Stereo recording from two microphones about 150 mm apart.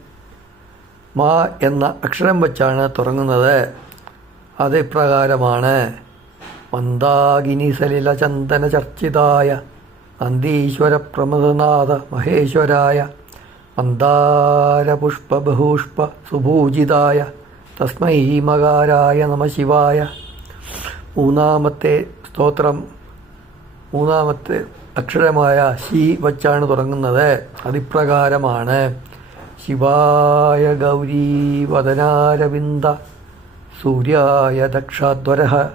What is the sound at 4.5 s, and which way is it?
A man's voice, 15° right (ahead or behind).